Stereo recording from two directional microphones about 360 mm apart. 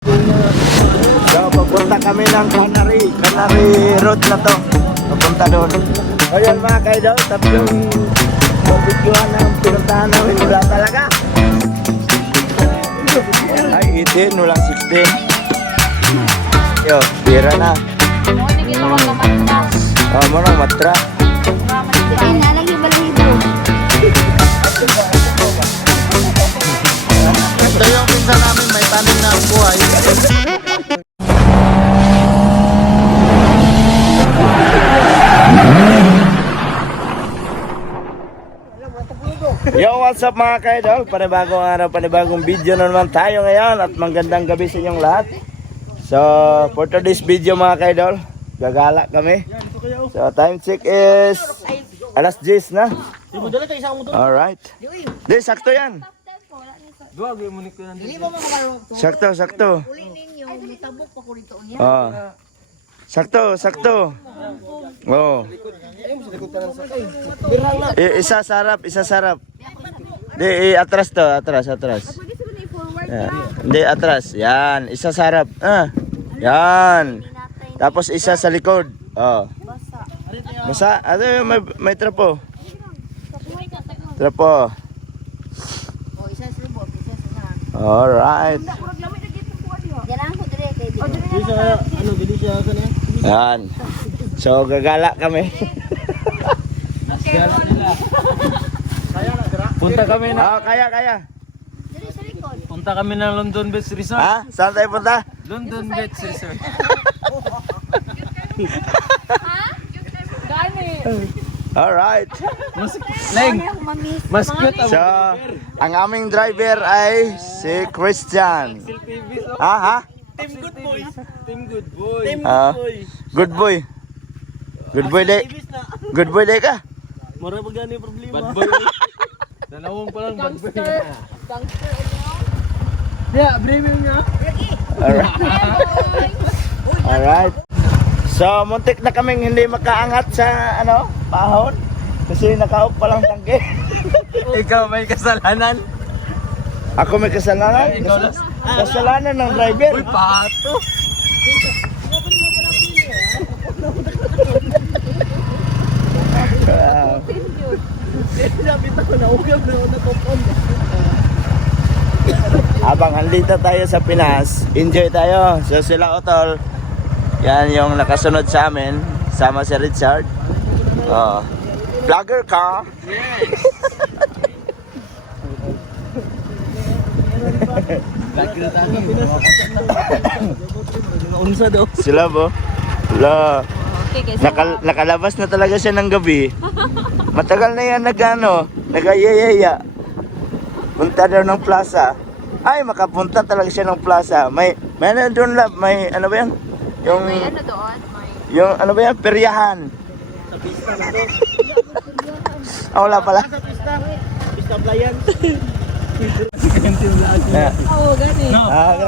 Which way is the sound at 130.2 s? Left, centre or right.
Centre.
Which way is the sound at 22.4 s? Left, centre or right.
Centre.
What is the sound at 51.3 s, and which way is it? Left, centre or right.
Speech, centre.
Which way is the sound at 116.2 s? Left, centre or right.
Centre.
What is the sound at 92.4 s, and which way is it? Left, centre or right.
Speech, centre.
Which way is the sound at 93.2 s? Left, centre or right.
Centre.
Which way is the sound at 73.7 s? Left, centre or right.
Centre.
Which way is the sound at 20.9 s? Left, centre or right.
Centre.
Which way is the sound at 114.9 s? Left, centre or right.
Right.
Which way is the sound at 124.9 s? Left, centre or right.
Centre.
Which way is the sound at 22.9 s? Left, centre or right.
Centre.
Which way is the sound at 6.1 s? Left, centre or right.
Centre.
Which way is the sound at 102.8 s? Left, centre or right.
Centre.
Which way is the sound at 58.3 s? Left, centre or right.
Right.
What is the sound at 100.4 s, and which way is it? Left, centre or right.
Speech, right.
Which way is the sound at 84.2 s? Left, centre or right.
Centre.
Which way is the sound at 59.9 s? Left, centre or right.
Left.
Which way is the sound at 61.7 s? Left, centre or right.
Right.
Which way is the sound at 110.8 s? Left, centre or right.
Centre.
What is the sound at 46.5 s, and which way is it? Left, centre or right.
Speech, centre.